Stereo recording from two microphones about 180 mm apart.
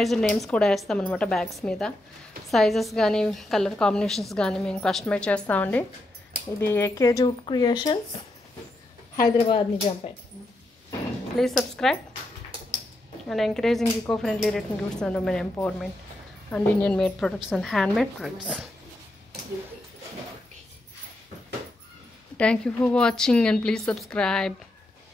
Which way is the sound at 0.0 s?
Centre (ahead or behind).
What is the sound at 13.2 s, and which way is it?
A woman's voice, centre (ahead or behind).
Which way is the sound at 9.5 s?
30° left (ahead or behind).